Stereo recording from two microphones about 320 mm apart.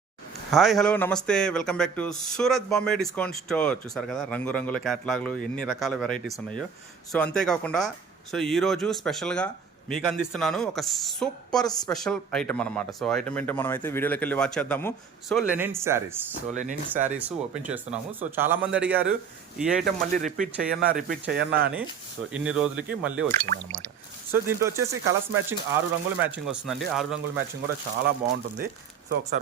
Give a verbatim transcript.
Hi hello నమస్తే, welcome back to Surat Bombay discount store. చూసారు కదా రంగురంగుల క్యాటలాగ్లు, ఎన్ని రకాల వెరైటీస్ ఉన్నాయో. సో అంతేకాకుండా సో ఈరోజు స్పెషల్గా మీకు అందిస్తున్నాను ఒక సూపర్ స్పెషల్ ఐటమ్ అనమాట. సో ఐటమ్ ఏంటో మనం అయితే వీడియోలోకి వెళ్ళి వాచ్ చేద్దాము. So Lenin saris, so Lenin saris open చేస్తున్నాము. సో చాలామంది అడిగారు ఈ ఐటమ్ మళ్ళీ రిపీట్ చేయన్నా రిపీట్ చేయన్నా అని. సో ఇన్ని రోజులకి మళ్ళీ వచ్చిందనమాట. సో దీంట్లో వచ్చేసి కలర్స్ మ్యాచింగ్ ఆరు రంగుల మ్యాచింగ్ వస్తుందండి. ఆరు రంగుల మ్యాచింగ్ కూడా చాలా బాగుంటుంది. సో ఒకసారి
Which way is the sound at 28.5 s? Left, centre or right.
Right.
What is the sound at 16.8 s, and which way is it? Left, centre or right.
Speech, centre.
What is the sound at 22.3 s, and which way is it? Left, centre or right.
Speech, centre.